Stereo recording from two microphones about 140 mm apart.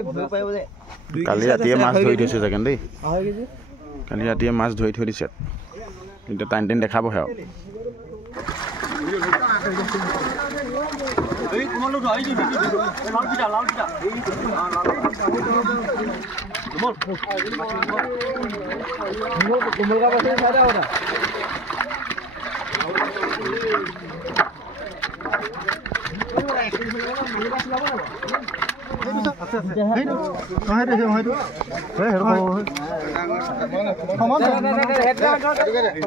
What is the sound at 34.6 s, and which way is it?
Speech, 35° left (ahead or behind).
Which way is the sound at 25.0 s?
15° left (ahead or behind).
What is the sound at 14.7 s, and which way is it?
Speech, 25° left (ahead or behind).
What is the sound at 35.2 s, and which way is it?
Speech, 90° left.